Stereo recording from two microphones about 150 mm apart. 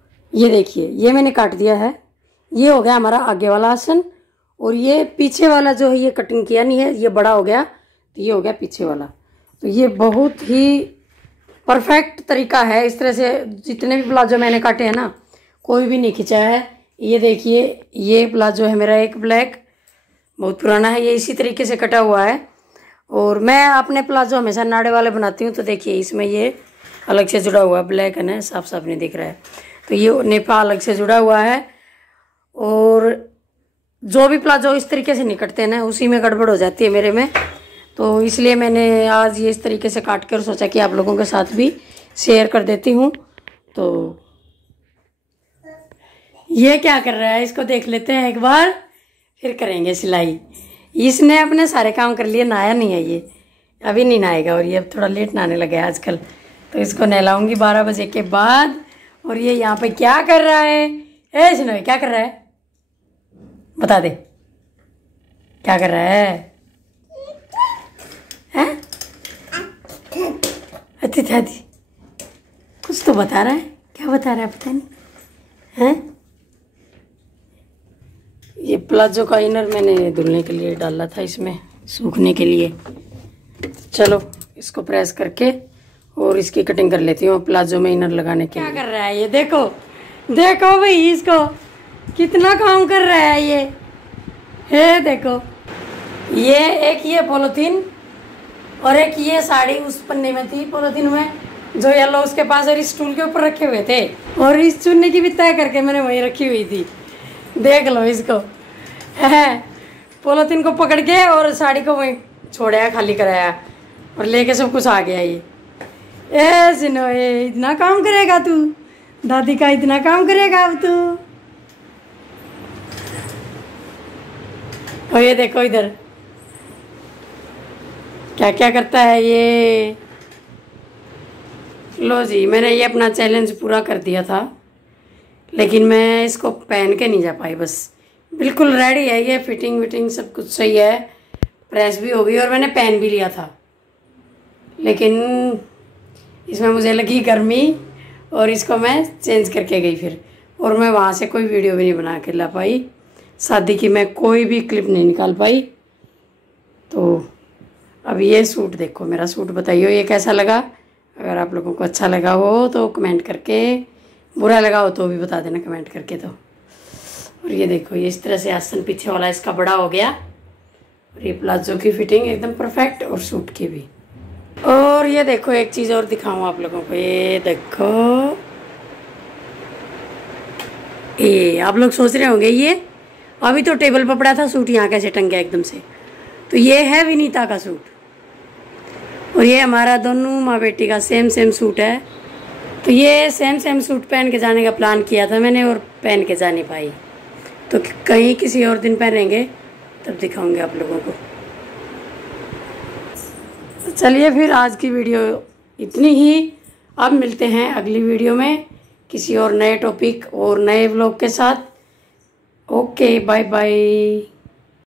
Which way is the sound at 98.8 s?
10° left (ahead or behind).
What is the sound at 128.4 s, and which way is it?
A woman's voice, centre (ahead or behind).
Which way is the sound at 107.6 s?
5° left (ahead or behind).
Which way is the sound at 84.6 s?
5° right (ahead or behind).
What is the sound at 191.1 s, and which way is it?
A woman's voice, 10° right (ahead or behind).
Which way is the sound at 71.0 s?
5° left (ahead or behind).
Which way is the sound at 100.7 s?
25° left (ahead or behind).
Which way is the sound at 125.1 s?
10° left (ahead or behind).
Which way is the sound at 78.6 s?
5° right (ahead or behind).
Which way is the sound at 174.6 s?
Centre (ahead or behind).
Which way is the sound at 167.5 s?
5° left (ahead or behind).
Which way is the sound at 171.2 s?
10° left (ahead or behind).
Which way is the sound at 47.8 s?
10° left (ahead or behind).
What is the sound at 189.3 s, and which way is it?
A woman's voice, 10° right (ahead or behind).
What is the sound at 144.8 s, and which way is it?
Speech, 5° left (ahead or behind).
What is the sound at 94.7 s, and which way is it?
A woman's voice, 5° left (ahead or behind).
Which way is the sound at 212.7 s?
5° left (ahead or behind).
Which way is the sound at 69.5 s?
20° left (ahead or behind).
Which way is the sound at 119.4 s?
5° left (ahead or behind).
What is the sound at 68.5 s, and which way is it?
Speech, 5° left (ahead or behind).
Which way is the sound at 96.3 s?
5° left (ahead or behind).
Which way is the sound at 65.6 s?
5° left (ahead or behind).